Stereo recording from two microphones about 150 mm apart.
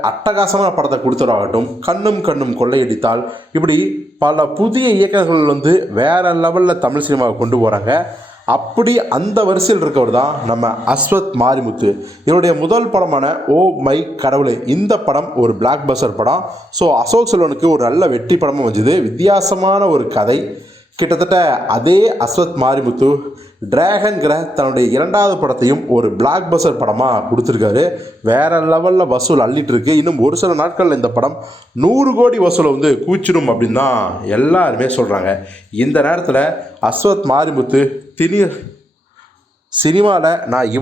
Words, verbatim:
அட்டகாசமான படத்தை கொடுத்ததாகட்டும், கண்ணும் கண்ணும் கொள்ளையடித்தால், இப்படி பல புதிய இயக்கங்கள் வந்து வேறு லெவலில் தமிழ் சினிமாவை கொண்டு போகிறாங்க. அப்படி அந்த வரிசையில் இருக்கவர் தான் நம்ம அஸ்வத் மாரிமுத்து. இவருடைய முதல் படமான ஓ மை கடவுளே, இந்த படம் ஒரு பிளாக் பஸ்டர் படம். ஸோ அசோக் செல்வனுக்கு ஒரு நல்ல வெற்றி படமும் வந்தது. வித்தியாசமான ஒரு கதை. கிட்டத்தட்ட அதே அஸ்வத் மாரிமுத்து டிராகன்கிற தன்னுடைய இரண்டாவது படத்தையும் ஒரு பிளாக் பஸ்டர் படமாக கொடுத்துருக்காரு. வேறு லெவலில் வசூல் அள்ளிட்டு இருக்கு. இன்னும் ஒரு சில நாட்களில் இந்த படம் நூறு கோடி வசூலை வந்து கூச்சிடும் அப்படின்னு தான் எல்லாருமே சொல்கிறாங்க. இந்த நேரத்தில் அஸ்வத் மாரிமுத்து திணி சினிமாவில் நான்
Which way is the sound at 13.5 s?
30° right (ahead or behind).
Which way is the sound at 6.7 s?
10° right (ahead or behind).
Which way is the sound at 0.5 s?
40° right (ahead or behind).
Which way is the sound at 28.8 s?
25° right (ahead or behind).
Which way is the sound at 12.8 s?
45° right (ahead or behind).